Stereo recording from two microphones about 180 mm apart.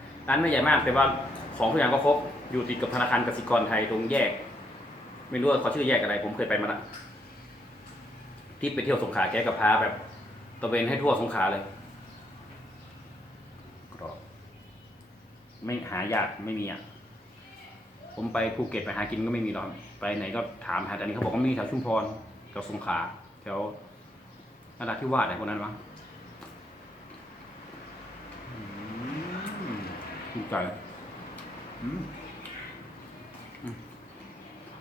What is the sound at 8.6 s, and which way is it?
Speech, 5° left (ahead or behind).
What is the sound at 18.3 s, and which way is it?
Speech, 5° left (ahead or behind).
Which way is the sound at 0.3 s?
10° left (ahead or behind).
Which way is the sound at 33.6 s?
10° left (ahead or behind).